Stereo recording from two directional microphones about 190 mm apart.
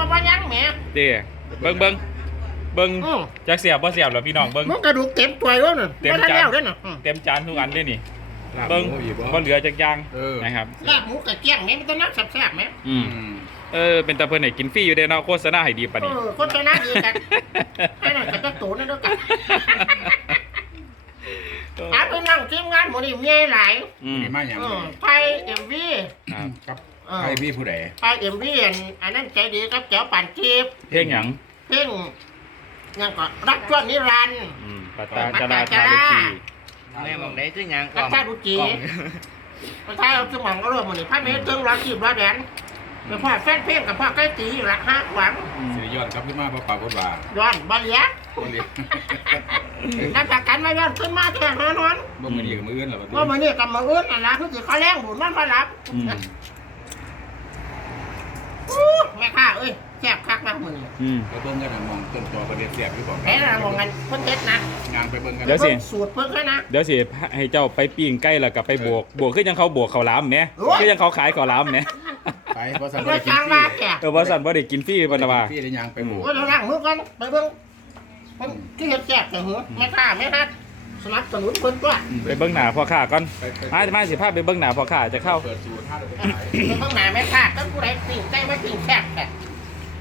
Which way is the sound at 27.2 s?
55° right (ahead or behind).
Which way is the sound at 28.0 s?
15° right (ahead or behind).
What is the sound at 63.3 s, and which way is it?
A woman's voice, 20° right (ahead or behind).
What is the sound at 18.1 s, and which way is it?
Speech, 25° right (ahead or behind).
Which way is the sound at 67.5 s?
25° left (ahead or behind).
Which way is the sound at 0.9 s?
Centre (ahead or behind).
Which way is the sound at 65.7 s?
15° right (ahead or behind).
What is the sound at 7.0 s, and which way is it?
Speech, 10° left (ahead or behind).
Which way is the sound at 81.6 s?
20° left (ahead or behind).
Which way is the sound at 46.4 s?
50° right (ahead or behind).